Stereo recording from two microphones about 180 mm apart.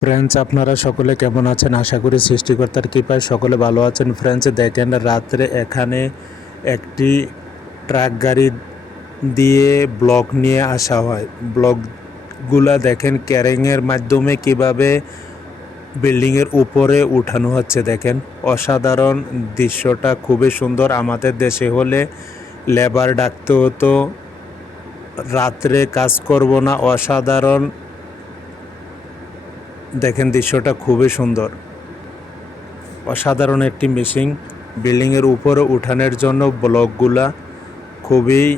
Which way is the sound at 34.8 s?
20° left (ahead or behind).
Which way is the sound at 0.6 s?
35° left (ahead or behind).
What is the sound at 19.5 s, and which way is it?
A man's voice, 15° left (ahead or behind).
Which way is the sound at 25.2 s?
15° left (ahead or behind).